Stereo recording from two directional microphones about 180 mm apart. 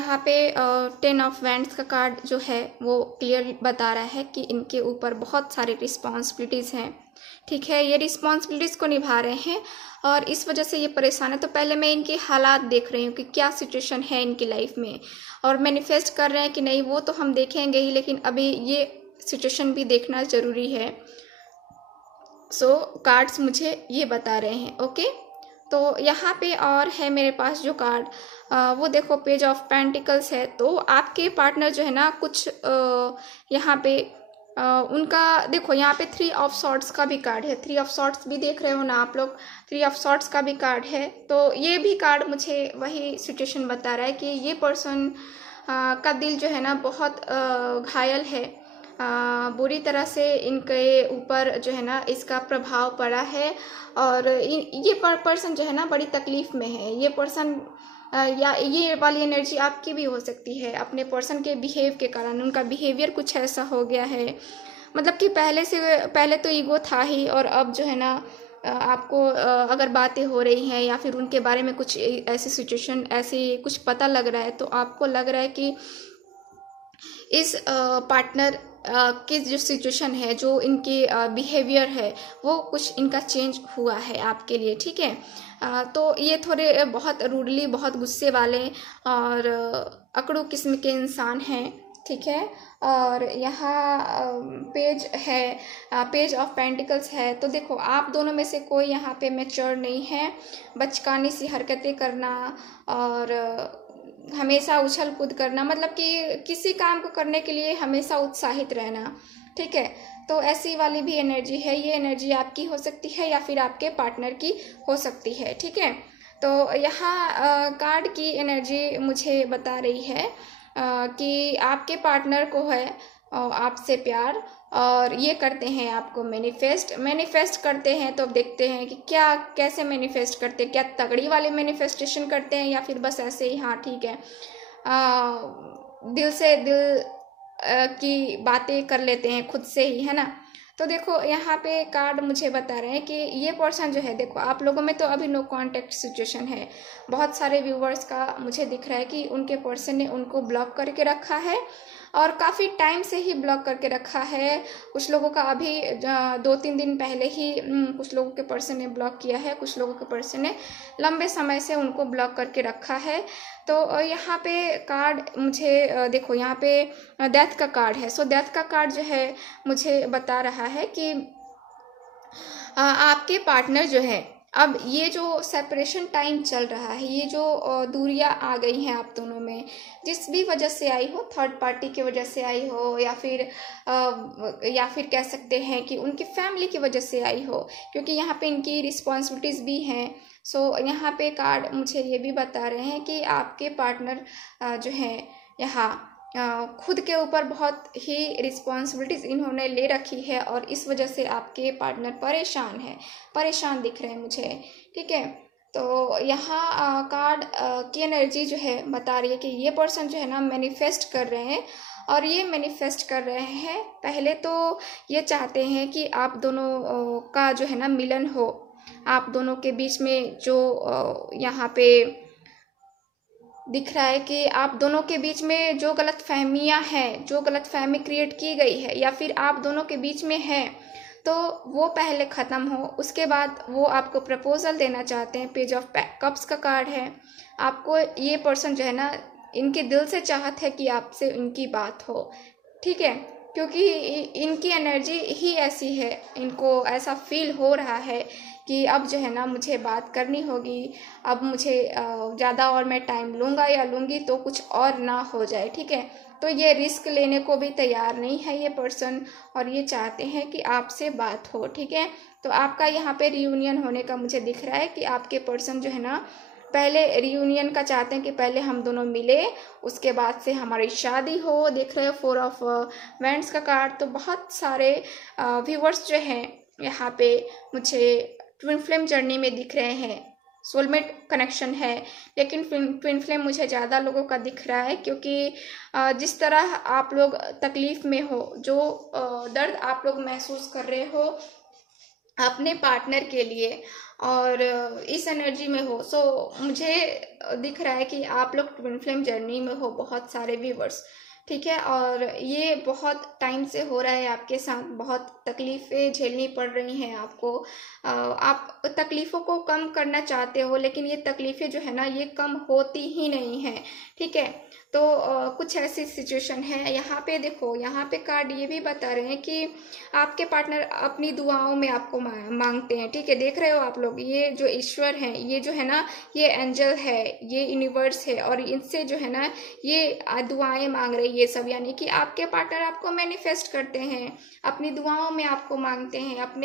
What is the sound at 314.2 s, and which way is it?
A woman's voice, 45° left (ahead or behind).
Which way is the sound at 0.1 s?
25° right (ahead or behind).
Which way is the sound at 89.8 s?
25° right (ahead or behind).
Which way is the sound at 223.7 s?
10° right (ahead or behind).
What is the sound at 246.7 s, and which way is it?
A woman's voice, 10° right (ahead or behind).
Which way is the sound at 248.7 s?
15° right (ahead or behind).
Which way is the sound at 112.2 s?
30° right (ahead or behind).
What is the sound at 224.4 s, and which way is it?
A woman's voice, 10° right (ahead or behind).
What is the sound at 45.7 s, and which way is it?
A woman's voice, 10° left (ahead or behind).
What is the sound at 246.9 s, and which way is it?
A woman's voice, 5° left (ahead or behind).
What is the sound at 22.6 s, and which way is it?
A woman's voice, 25° right (ahead or behind).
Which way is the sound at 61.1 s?
10° right (ahead or behind).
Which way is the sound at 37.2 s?
5° left (ahead or behind).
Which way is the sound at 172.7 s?
20° right (ahead or behind).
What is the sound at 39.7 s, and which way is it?
A woman's voice, centre (ahead or behind).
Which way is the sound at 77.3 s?
25° right (ahead or behind).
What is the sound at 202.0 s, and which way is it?
A woman's voice, 25° right (ahead or behind).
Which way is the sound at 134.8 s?
25° right (ahead or behind).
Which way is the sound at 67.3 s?
40° right (ahead or behind).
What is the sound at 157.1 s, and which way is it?
A woman's voice, 20° right (ahead or behind).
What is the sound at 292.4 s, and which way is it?
A woman's voice, 50° left (ahead or behind).